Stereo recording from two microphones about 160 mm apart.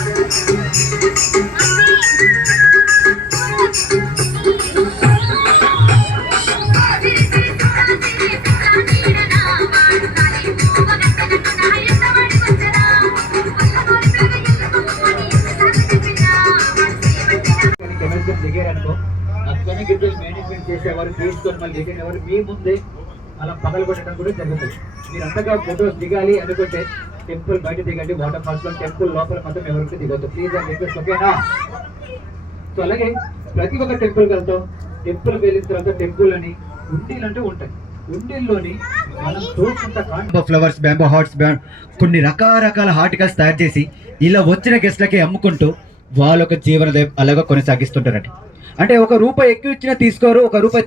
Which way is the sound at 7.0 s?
50° right (ahead or behind).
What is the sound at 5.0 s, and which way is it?
Music, 40° right (ahead or behind).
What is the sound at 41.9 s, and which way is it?
Speech, 75° right (ahead or behind).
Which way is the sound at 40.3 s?
90° right.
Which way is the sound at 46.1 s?
50° right (ahead or behind).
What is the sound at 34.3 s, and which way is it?
Speech, 40° left (ahead or behind).